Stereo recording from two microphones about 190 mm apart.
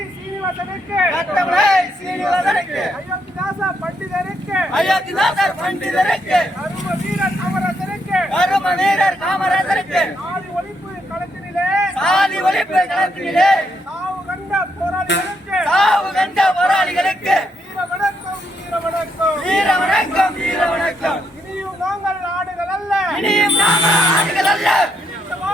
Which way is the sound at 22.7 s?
5° right (ahead or behind).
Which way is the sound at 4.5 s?
Centre (ahead or behind).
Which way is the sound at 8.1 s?
Centre (ahead or behind).